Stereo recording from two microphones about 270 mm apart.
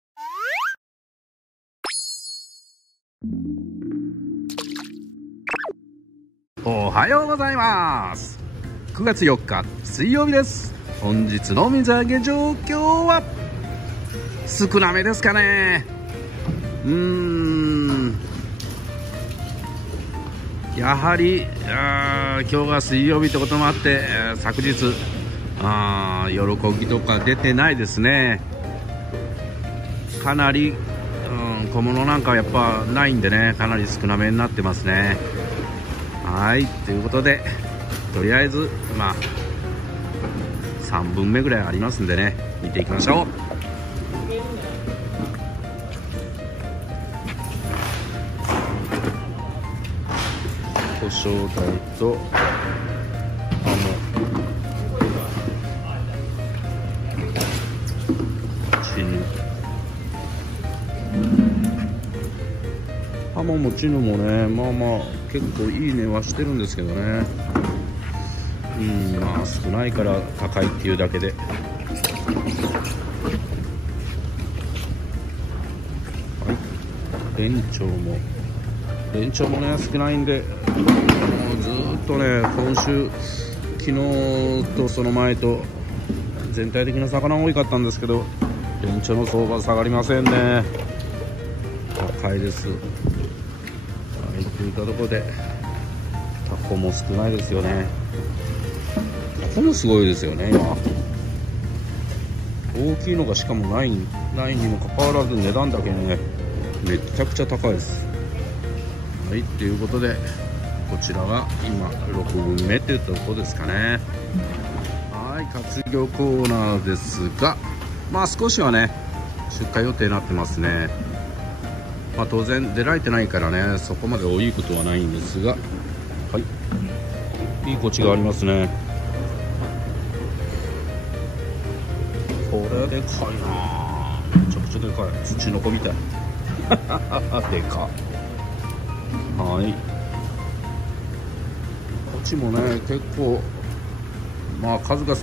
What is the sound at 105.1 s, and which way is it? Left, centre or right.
Speech, centre.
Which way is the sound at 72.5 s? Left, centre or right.
Right.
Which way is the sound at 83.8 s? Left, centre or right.
Centre.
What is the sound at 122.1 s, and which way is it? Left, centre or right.
Speech, centre.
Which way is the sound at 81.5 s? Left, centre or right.
Centre.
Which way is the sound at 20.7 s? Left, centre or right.
Centre.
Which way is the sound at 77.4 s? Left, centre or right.
Centre.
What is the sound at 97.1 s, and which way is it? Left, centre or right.
Speech, centre.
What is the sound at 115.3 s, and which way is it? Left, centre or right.
Speech, centre.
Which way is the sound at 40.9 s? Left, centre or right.
Centre.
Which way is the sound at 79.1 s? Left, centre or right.
Centre.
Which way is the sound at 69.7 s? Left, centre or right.
Centre.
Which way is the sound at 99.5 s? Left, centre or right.
Centre.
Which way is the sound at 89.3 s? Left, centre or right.
Centre.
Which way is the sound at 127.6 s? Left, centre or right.
Centre.